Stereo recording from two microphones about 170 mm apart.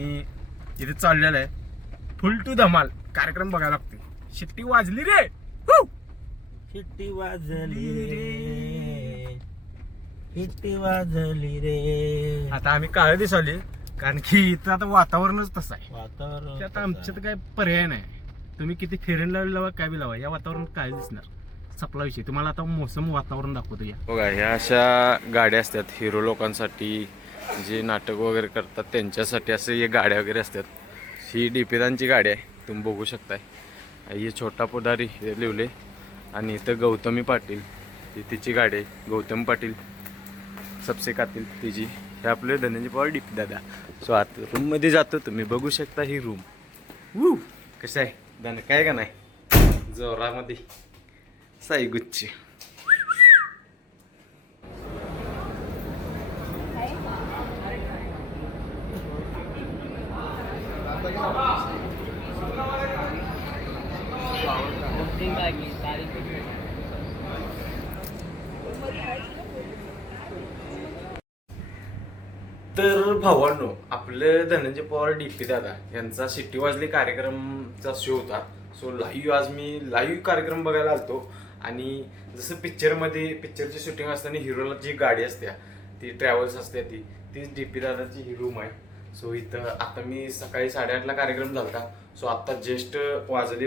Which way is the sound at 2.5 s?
10° right (ahead or behind).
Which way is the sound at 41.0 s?
15° right (ahead or behind).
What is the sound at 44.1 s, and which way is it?
Speech, 5° right (ahead or behind).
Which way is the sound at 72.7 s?
5° right (ahead or behind).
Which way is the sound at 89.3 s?
10° right (ahead or behind).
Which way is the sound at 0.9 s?
10° right (ahead or behind).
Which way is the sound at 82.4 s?
10° right (ahead or behind).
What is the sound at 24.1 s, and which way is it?
Speech, 5° right (ahead or behind).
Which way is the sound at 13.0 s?
15° right (ahead or behind).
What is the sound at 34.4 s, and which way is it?
Speech, 15° left (ahead or behind).